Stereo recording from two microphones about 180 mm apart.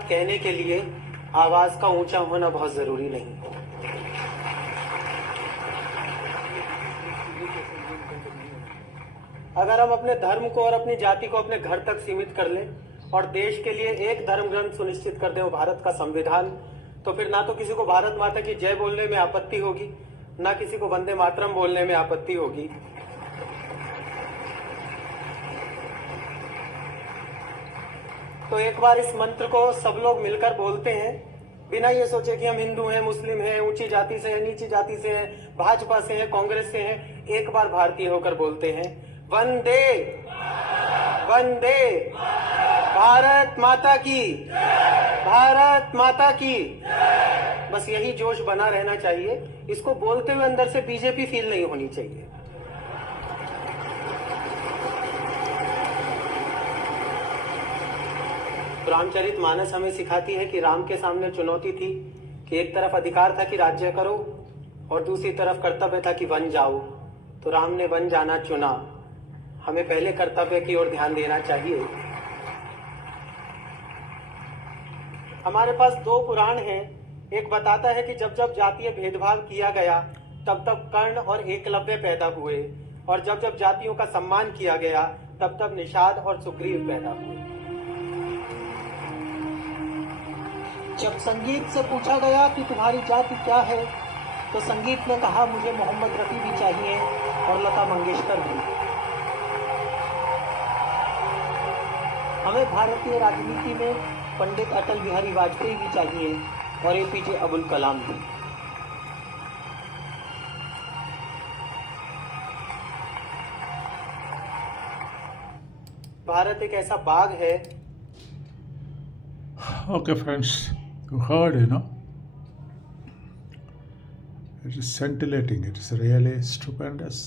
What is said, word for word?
कहने के लिए आवाज का ऊंचा होना बहुत जरूरी नहीं। अगर हम अपने धर्म को और अपनी जाति को अपने घर तक सीमित कर लें और देश के लिए एक धर्म ग्रंथ सुनिश्चित कर दें, वो भारत का संविधान, तो फिर ना तो किसी को भारत माता की जय बोलने में आपत्ति होगी, ना किसी को वंदे मातरम बोलने में आपत्ति होगी। तो एक बार इस मंत्र को सब लोग मिलकर बोलते हैं, बिना ये सोचे कि हम हिंदू हैं, मुस्लिम हैं, ऊंची जाति से हैं, नीची जाति से हैं, भाजपा से हैं, कांग्रेस से हैं। एक बार भारतीय होकर बोलते हैं, वंदे वंदे भारत माता की, भारत माता की। बस यही जोश बना रहना चाहिए। इसको बोलते हुए अंदर से बीजेपी फील नहीं होनी चाहिए। रामचरितमानस हमें सिखाती है कि राम के सामने चुनौती थी कि एक तरफ अधिकार था कि राज्य करो और दूसरी तरफ कर्तव्य था कि वन जाओ। तो राम ने वन जाना चुना। हमें पहले कर्तव्य की ओर ध्यान देना चाहिए। हमारे पास दो पुराण हैं। एक बताता है कि जब जब जातीय भेदभाव किया गया तब तब कर्ण और एकलव्य पैदा हुए, और जब जब जातियों का सम्मान किया गया तब तब निषाद और सुग्रीव पैदा हुए। जब संगीत से पूछा गया कि तुम्हारी जाति क्या है, तो संगीत ने कहा मुझे मोहम्मद रफी भी चाहिए और लता मंगेशकर भी। हमें भारतीय राजनीति में पंडित अटल बिहारी वाजपेयी भी चाहिए और एपीजे अब्दुल कलाम भी। भारत एक ऐसा बाग है। Okay friends, you heard, you know, it is scintillating, it is really stupendous.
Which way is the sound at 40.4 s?
40° right (ahead or behind).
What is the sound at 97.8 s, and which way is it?
A man's voice, 40° right (ahead or behind).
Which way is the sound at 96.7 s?
25° right (ahead or behind).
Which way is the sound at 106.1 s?
25° right (ahead or behind).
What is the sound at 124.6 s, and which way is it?
Speech, 15° left (ahead or behind).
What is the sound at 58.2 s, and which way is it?
Vehicle, 40° right (ahead or behind).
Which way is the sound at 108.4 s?
40° right (ahead or behind).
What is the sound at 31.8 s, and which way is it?
A man's voice, 40° right (ahead or behind).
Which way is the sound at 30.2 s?
40° right (ahead or behind).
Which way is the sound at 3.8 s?
40° right (ahead or behind).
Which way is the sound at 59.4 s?
40° right (ahead or behind).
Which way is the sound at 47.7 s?
40° right (ahead or behind).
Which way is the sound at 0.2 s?
40° right (ahead or behind).